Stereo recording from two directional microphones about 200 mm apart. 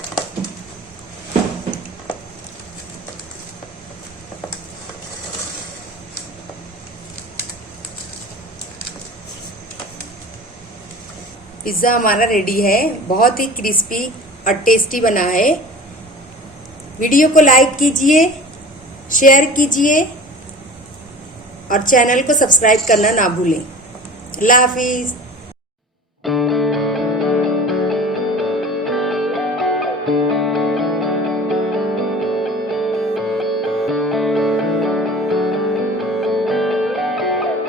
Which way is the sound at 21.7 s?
40° left (ahead or behind).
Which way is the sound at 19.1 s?
40° left (ahead or behind).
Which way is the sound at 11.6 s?
45° left (ahead or behind).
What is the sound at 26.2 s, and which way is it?
Music, centre (ahead or behind).